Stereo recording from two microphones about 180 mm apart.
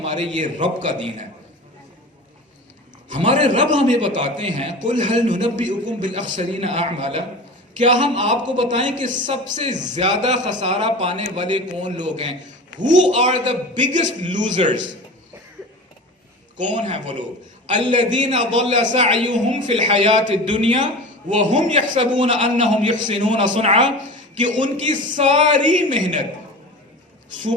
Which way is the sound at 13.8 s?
45° right (ahead or behind).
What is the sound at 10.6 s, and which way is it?
A man's voice, 25° right (ahead or behind).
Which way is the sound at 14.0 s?
25° right (ahead or behind).